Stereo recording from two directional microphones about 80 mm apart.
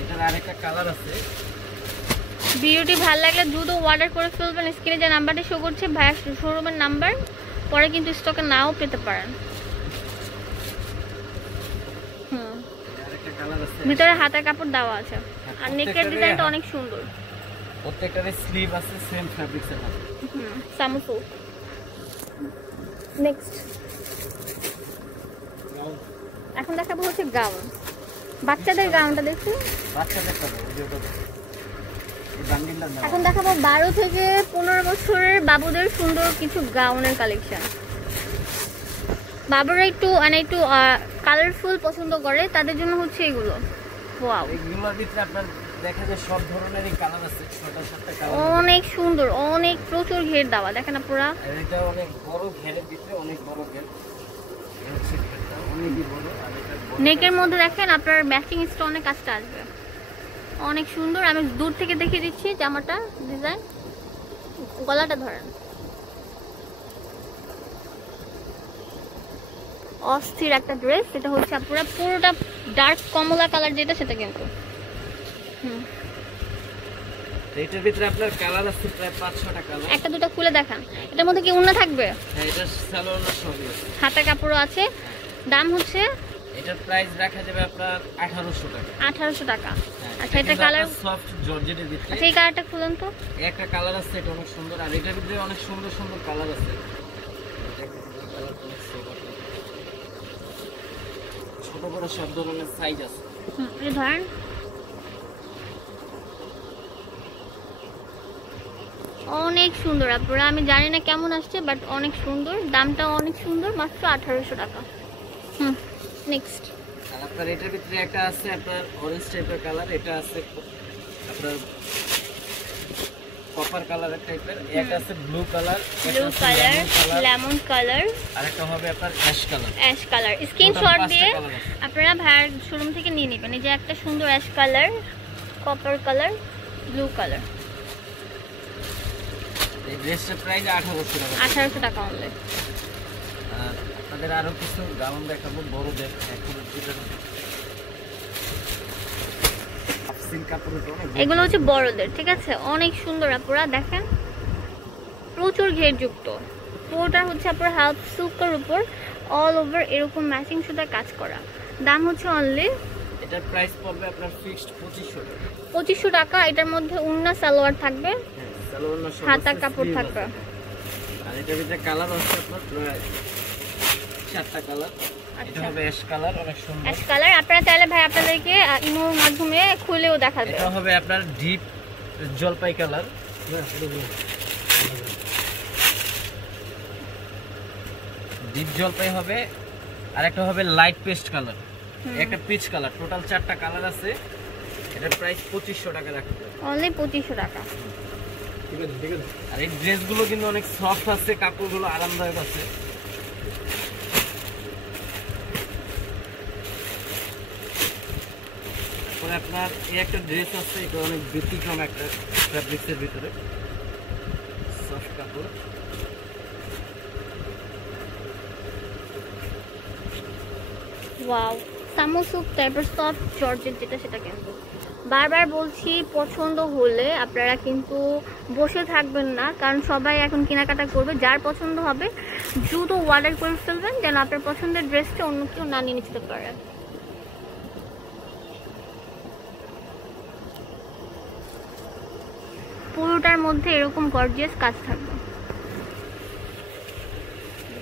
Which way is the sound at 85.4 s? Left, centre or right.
Left.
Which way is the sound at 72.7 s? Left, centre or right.
Left.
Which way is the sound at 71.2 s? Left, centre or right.
Centre.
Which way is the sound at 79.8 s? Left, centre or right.
Left.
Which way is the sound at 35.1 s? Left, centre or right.
Centre.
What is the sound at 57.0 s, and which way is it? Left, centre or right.
Speech, centre.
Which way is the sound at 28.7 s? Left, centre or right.
Right.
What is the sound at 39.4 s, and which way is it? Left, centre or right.
Speech, centre.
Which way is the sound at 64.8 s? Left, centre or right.
Centre.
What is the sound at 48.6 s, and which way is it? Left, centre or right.
A child's voice, left.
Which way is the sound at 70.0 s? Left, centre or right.
Centre.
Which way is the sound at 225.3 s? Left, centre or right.
Left.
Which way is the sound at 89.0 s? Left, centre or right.
Left.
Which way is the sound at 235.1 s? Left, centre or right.
Left.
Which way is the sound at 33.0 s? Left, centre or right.
Right.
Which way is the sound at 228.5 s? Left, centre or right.
Left.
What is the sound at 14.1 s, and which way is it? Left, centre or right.
Speech, centre.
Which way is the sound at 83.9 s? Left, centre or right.
Centre.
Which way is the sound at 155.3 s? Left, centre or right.
Centre.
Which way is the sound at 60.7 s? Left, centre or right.
Centre.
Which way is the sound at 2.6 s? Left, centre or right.
Centre.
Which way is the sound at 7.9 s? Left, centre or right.
Left.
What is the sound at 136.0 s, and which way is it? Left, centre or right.
Speech, left.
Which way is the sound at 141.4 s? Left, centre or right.
Left.